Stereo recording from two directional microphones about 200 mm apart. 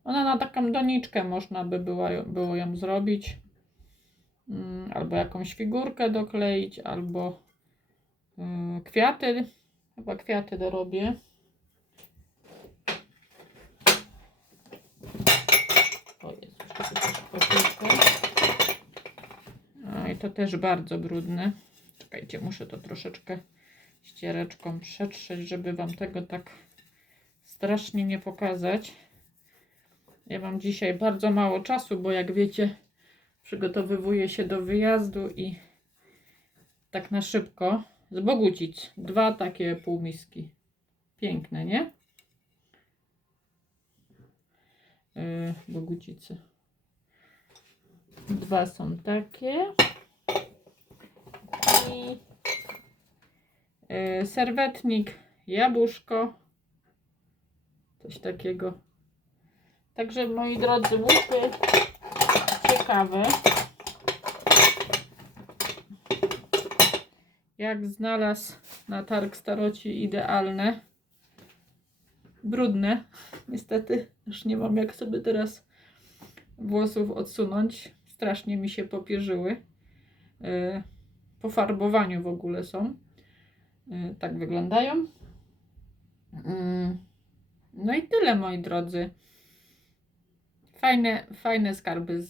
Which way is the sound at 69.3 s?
Centre (ahead or behind).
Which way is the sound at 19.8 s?
10° left (ahead or behind).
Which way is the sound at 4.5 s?
5° right (ahead or behind).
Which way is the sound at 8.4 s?
5° right (ahead or behind).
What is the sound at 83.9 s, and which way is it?
Speech, centre (ahead or behind).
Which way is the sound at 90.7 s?
Centre (ahead or behind).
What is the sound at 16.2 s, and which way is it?
Dishes, 20° left (ahead or behind).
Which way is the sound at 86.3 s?
5° left (ahead or behind).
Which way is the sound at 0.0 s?
5° right (ahead or behind).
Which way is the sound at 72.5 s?
5° right (ahead or behind).